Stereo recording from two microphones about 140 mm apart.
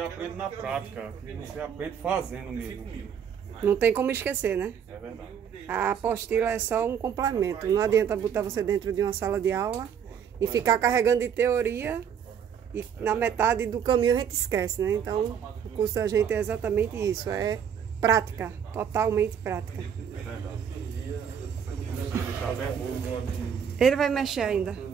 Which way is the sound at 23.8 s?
Centre (ahead or behind).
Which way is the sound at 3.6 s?
15° right (ahead or behind).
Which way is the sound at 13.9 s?
30° right (ahead or behind).